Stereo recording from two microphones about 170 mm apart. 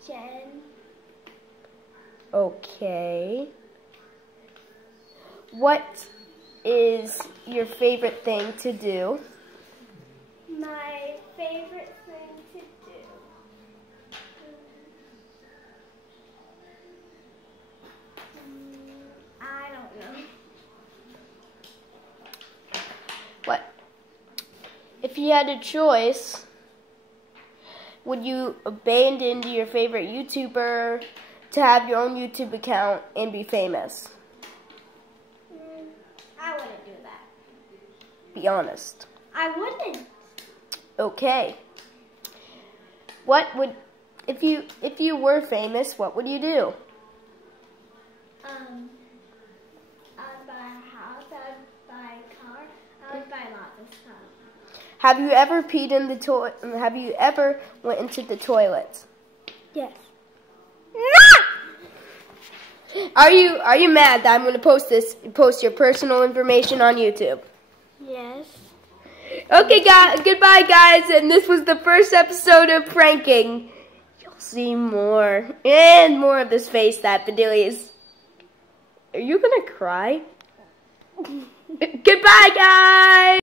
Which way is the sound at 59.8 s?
5° right (ahead or behind).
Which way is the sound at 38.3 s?
15° right (ahead or behind).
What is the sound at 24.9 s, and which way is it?
A woman's voice, 5° right (ahead or behind).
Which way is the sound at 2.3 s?
10° right (ahead or behind).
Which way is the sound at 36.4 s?
15° right (ahead or behind).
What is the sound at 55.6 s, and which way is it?
A woman's voice, 15° right (ahead or behind).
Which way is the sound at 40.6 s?
15° right (ahead or behind).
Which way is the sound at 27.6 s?
5° right (ahead or behind).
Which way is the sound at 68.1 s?
Centre (ahead or behind).